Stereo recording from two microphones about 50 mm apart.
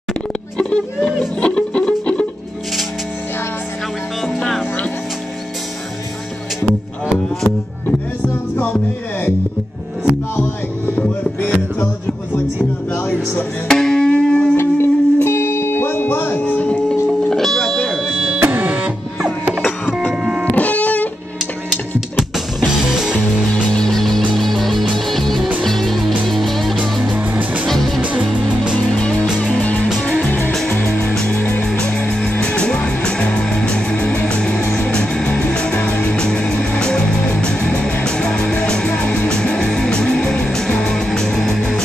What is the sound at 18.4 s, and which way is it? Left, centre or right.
Music, right.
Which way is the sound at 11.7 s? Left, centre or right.
Left.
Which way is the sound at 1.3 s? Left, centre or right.
Left.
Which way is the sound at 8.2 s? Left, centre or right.
Left.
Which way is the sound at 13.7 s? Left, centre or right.
Centre.